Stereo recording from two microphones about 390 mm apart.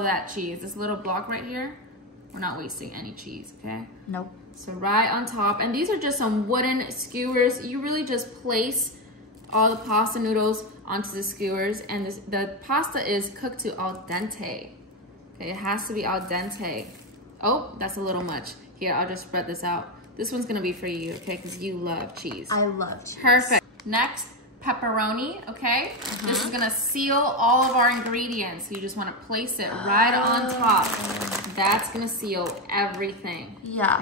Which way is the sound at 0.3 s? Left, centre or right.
Centre.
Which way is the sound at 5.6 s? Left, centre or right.
Right.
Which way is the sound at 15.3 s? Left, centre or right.
Right.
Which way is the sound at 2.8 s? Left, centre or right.
Right.